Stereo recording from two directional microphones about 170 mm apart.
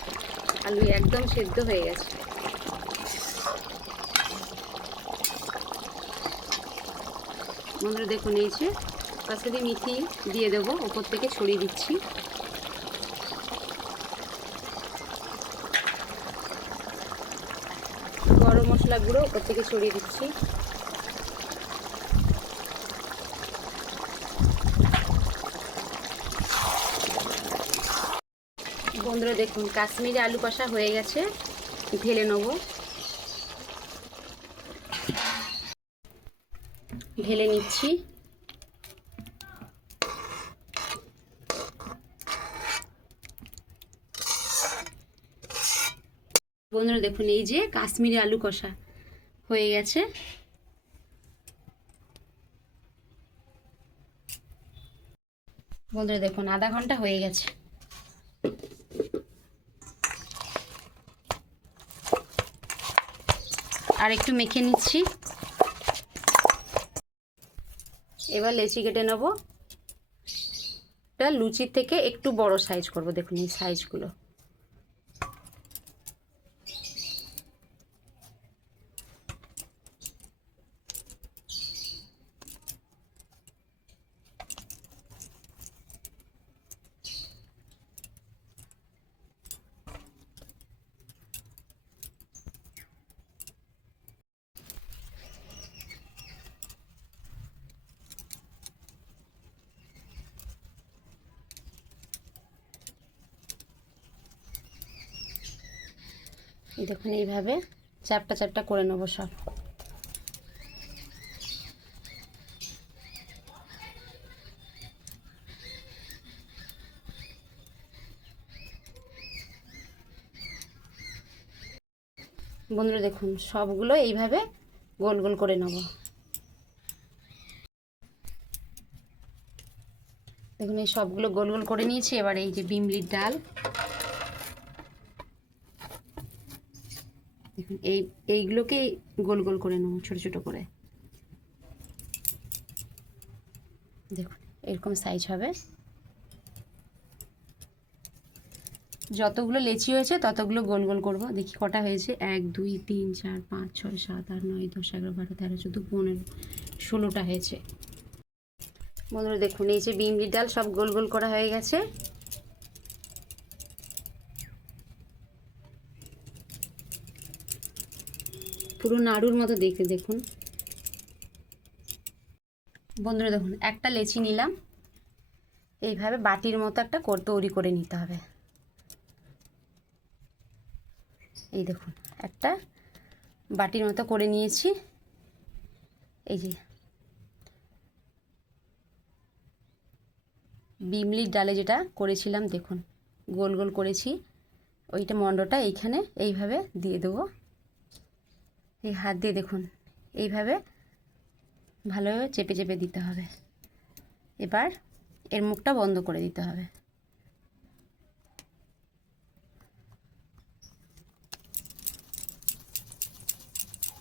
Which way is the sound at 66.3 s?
25° right (ahead or behind).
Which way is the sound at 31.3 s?
35° right (ahead or behind).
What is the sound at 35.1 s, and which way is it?
Clink, 15° left (ahead or behind).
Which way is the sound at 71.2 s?
10° right (ahead or behind).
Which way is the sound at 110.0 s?
65° right (ahead or behind).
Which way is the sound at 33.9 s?
10° right (ahead or behind).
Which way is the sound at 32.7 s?
20° right (ahead or behind).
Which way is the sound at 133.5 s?
45° left (ahead or behind).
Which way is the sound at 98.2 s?
60° right (ahead or behind).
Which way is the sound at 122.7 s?
25° right (ahead or behind).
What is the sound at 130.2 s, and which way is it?
Speech, 20° right (ahead or behind).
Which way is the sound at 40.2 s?
50° right (ahead or behind).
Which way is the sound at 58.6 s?
25° left (ahead or behind).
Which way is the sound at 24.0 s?
15° right (ahead or behind).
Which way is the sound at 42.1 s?
55° right (ahead or behind).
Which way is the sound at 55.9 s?
25° right (ahead or behind).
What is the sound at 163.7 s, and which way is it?
Vehicle, 10° right (ahead or behind).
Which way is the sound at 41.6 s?
35° right (ahead or behind).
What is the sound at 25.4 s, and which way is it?
Trickle, 15° right (ahead or behind).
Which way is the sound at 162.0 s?
5° left (ahead or behind).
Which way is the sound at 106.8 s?
25° right (ahead or behind).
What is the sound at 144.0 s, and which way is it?
A woman's voice, 20° right (ahead or behind).